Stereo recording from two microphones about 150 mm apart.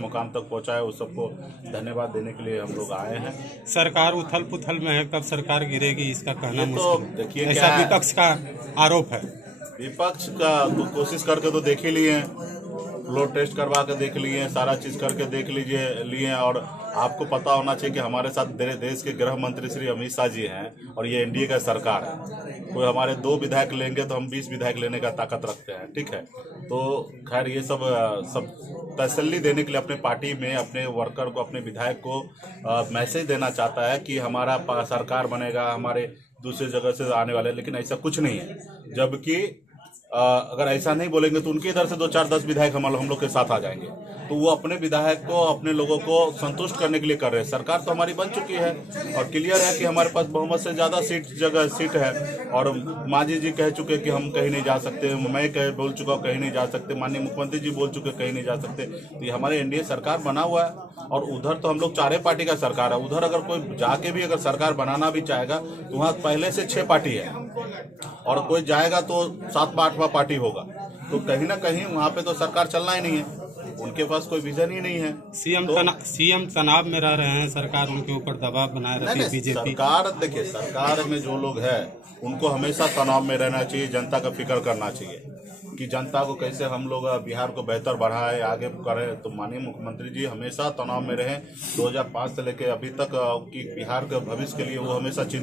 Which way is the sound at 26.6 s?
5° right (ahead or behind).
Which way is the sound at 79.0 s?
5° right (ahead or behind).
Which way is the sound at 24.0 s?
Centre (ahead or behind).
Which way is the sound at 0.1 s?
Centre (ahead or behind).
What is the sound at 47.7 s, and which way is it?
A man's voice, 5° right (ahead or behind).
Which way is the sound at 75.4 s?
55° right (ahead or behind).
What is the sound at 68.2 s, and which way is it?
A man's voice, 10° right (ahead or behind).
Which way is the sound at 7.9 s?
50° right (ahead or behind).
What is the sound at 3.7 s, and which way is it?
A man's voice, 50° right (ahead or behind).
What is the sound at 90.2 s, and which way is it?
A man's voice, centre (ahead or behind).